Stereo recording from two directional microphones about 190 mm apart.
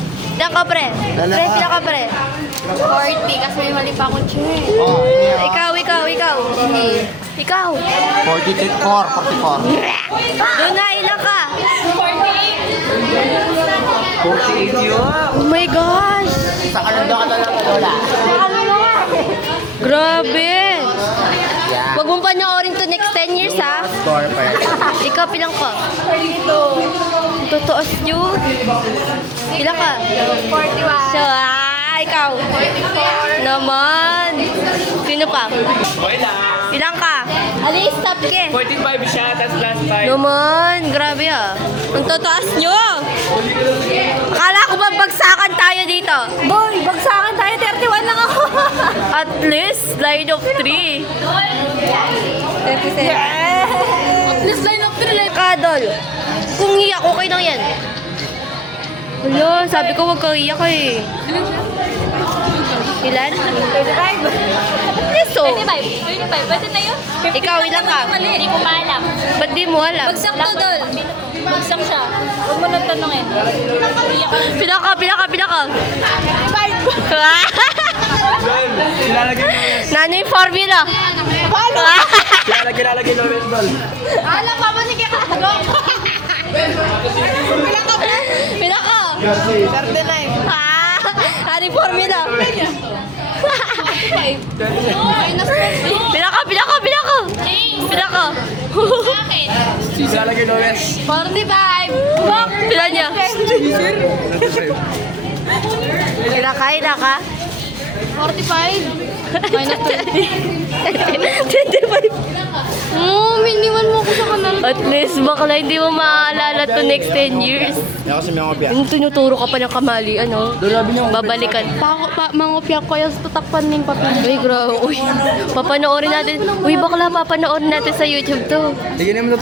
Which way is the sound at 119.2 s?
15° right (ahead or behind).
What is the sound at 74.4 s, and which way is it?
Speech, 20° right (ahead or behind).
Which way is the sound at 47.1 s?
5° right (ahead or behind).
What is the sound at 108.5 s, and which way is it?
Speech, 10° right (ahead or behind).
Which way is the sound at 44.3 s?
10° right (ahead or behind).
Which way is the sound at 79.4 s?
10° left (ahead or behind).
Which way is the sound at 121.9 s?
50° left (ahead or behind).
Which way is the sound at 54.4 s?
60° right (ahead or behind).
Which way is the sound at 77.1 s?
Centre (ahead or behind).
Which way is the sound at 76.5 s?
10° right (ahead or behind).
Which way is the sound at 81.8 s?
Centre (ahead or behind).